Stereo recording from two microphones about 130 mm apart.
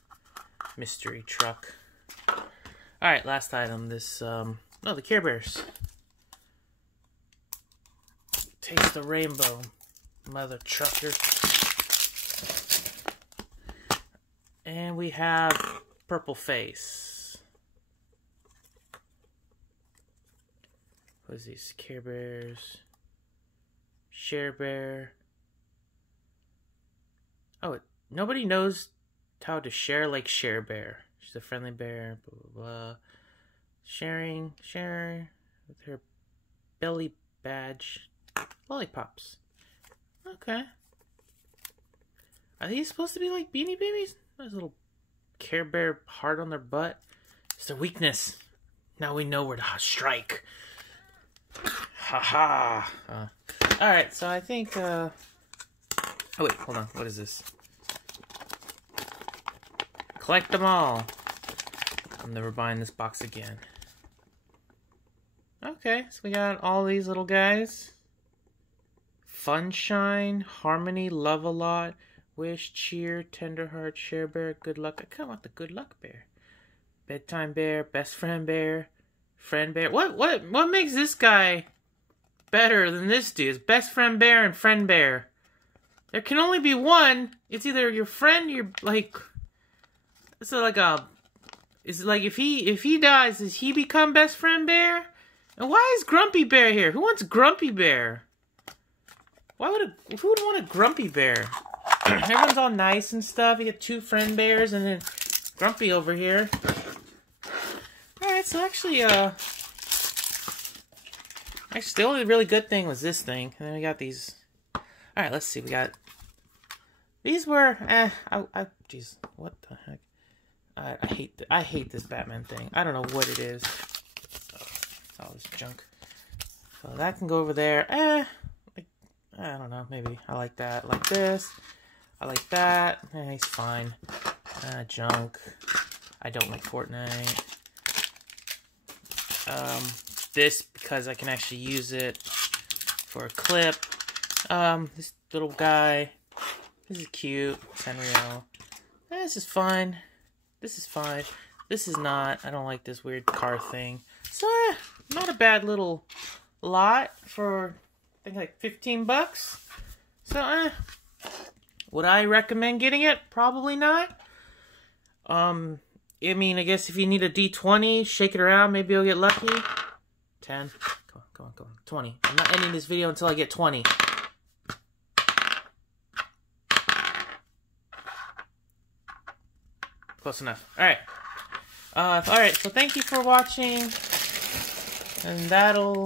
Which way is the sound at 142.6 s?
35° left (ahead or behind).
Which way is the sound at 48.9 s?
30° left (ahead or behind).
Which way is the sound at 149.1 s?
10° left (ahead or behind).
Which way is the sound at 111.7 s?
Centre (ahead or behind).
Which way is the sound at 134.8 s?
20° left (ahead or behind).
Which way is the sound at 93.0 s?
10° left (ahead or behind).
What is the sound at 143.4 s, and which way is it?
Speech, 20° left (ahead or behind).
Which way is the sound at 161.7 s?
40° left (ahead or behind).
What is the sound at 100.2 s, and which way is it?
Speech, 30° left (ahead or behind).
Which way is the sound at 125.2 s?
10° left (ahead or behind).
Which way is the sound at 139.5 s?
5° left (ahead or behind).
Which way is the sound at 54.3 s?
Centre (ahead or behind).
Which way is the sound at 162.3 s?
15° left (ahead or behind).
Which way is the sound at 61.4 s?
10° left (ahead or behind).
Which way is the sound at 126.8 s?
20° left (ahead or behind).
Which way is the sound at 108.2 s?
20° left (ahead or behind).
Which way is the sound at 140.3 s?
10° left (ahead or behind).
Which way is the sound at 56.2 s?
15° left (ahead or behind).